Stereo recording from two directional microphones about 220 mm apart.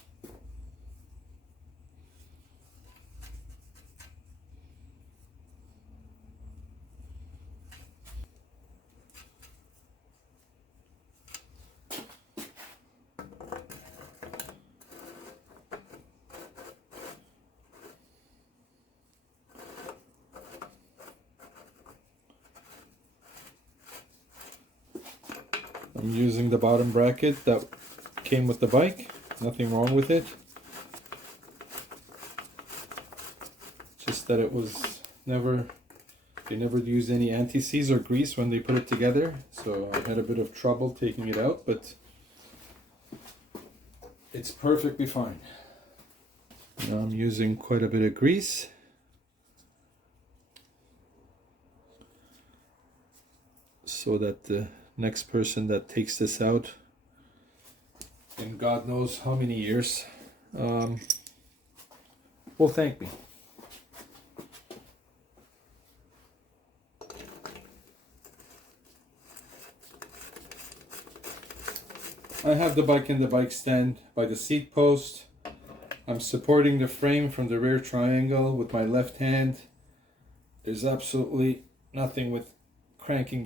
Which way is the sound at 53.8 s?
35° right (ahead or behind).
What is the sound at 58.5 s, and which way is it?
Speech, 40° right (ahead or behind).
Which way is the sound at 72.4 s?
30° right (ahead or behind).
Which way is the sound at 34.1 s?
35° right (ahead or behind).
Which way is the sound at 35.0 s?
35° right (ahead or behind).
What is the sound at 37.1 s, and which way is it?
Speech, 35° right (ahead or behind).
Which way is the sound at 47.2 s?
35° right (ahead or behind).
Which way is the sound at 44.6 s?
35° left (ahead or behind).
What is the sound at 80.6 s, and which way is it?
Speech, 30° right (ahead or behind).